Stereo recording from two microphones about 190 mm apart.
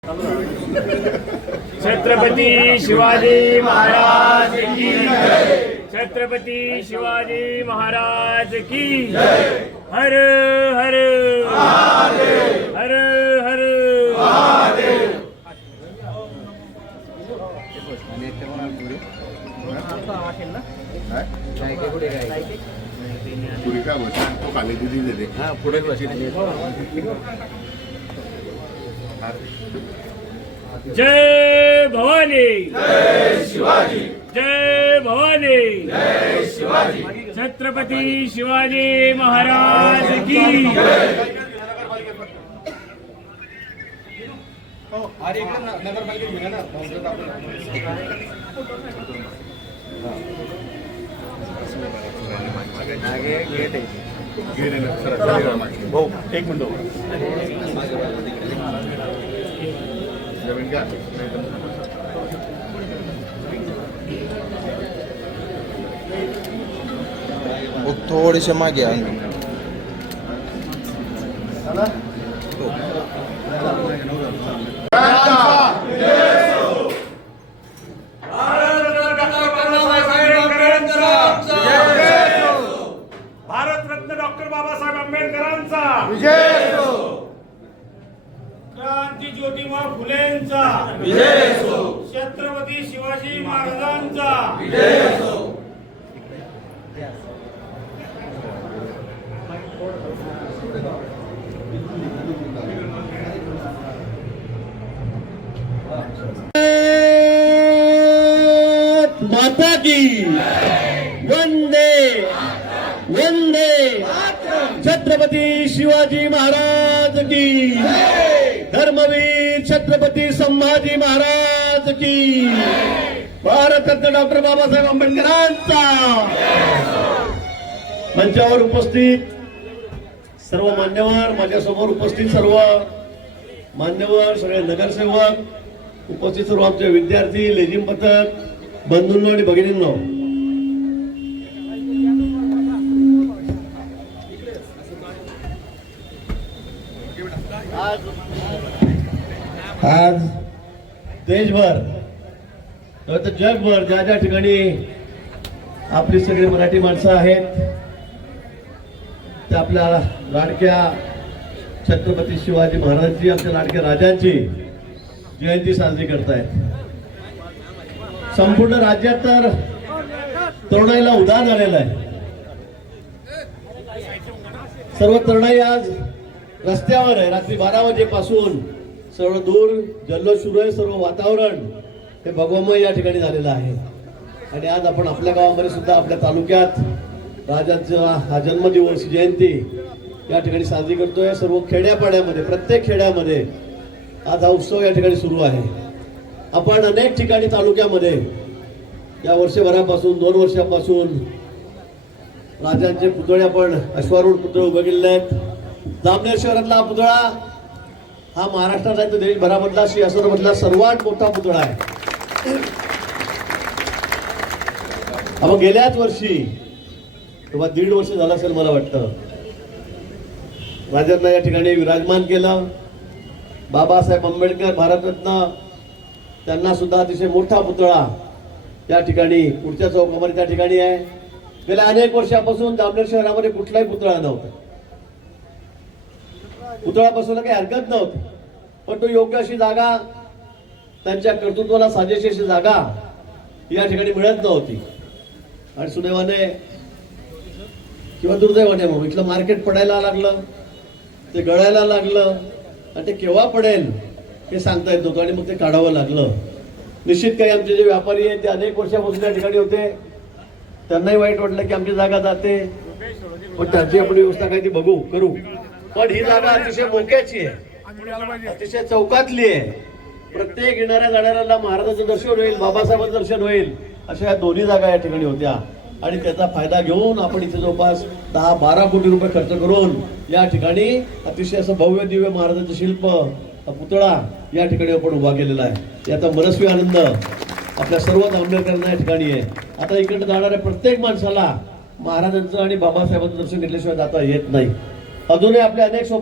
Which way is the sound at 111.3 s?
70° right (ahead or behind).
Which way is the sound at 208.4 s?
60° right (ahead or behind).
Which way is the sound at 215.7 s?
60° right (ahead or behind).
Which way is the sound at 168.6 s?
65° right (ahead or behind).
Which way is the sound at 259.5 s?
15° right (ahead or behind).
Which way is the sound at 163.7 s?
65° right (ahead or behind).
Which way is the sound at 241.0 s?
60° right (ahead or behind).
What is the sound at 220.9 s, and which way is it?
A man's voice, 40° right (ahead or behind).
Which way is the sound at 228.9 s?
60° right (ahead or behind).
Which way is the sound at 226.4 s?
60° right (ahead or behind).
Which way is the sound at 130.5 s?
70° right (ahead or behind).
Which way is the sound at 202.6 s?
60° right (ahead or behind).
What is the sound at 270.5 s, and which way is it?
A man's voice, 50° left (ahead or behind).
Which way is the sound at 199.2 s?
65° right (ahead or behind).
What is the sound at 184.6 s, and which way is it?
A man's voice, 60° right (ahead or behind).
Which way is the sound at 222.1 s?
65° right (ahead or behind).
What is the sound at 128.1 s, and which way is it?
Speech, 70° right (ahead or behind).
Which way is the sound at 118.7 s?
70° right (ahead or behind).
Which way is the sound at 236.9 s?
60° right (ahead or behind).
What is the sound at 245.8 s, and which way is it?
A man's voice, 55° right (ahead or behind).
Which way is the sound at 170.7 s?
70° right (ahead or behind).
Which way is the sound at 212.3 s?
60° right (ahead or behind).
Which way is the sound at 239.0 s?
60° right (ahead or behind).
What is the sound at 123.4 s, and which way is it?
Speech, 70° right (ahead or behind).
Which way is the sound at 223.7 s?
60° right (ahead or behind).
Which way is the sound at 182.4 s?
60° right (ahead or behind).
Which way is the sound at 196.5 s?
60° right (ahead or behind).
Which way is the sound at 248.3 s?
60° right (ahead or behind).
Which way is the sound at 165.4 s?
70° right (ahead or behind).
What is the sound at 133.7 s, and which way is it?
Speech, 70° right (ahead or behind).